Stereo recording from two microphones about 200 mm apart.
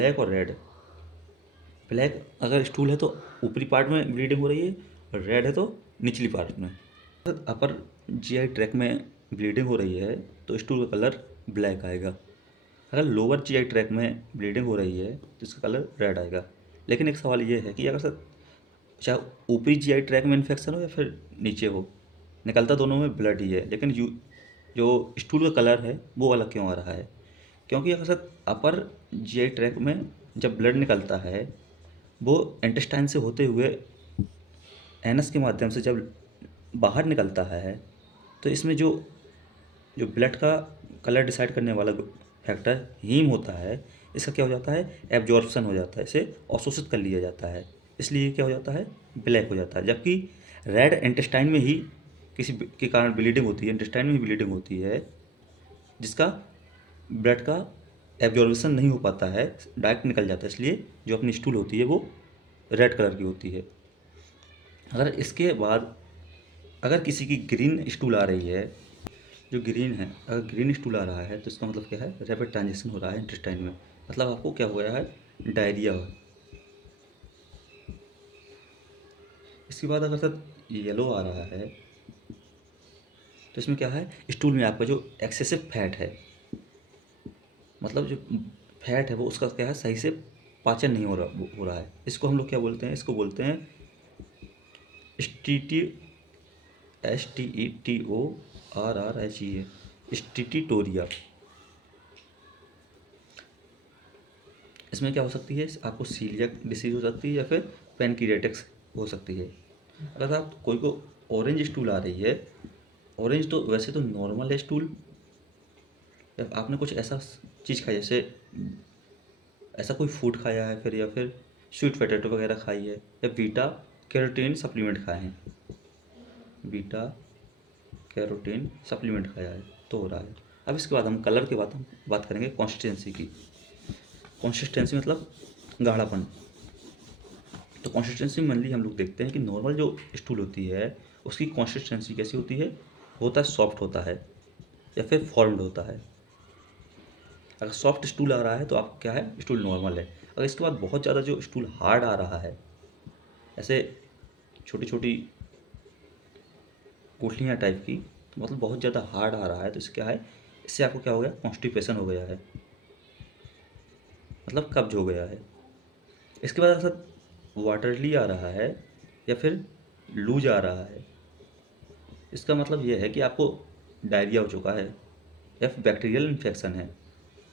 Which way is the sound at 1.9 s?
40° right (ahead or behind).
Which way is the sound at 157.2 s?
50° right (ahead or behind).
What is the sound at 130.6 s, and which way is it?
Speech, 45° right (ahead or behind).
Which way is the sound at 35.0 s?
40° right (ahead or behind).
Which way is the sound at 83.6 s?
50° right (ahead or behind).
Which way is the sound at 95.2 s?
45° right (ahead or behind).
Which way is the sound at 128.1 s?
50° right (ahead or behind).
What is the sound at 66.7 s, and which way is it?
Speech, 50° right (ahead or behind).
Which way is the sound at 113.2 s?
50° right (ahead or behind).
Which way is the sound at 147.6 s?
45° right (ahead or behind).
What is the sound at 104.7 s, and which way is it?
Speech, 50° right (ahead or behind).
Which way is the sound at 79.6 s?
50° right (ahead or behind).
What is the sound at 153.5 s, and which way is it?
Speech, 50° right (ahead or behind).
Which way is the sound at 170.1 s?
50° right (ahead or behind).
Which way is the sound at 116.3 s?
50° right (ahead or behind).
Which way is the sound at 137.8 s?
45° right (ahead or behind).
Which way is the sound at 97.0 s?
45° right (ahead or behind).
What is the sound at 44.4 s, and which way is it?
Speech, 40° right (ahead or behind).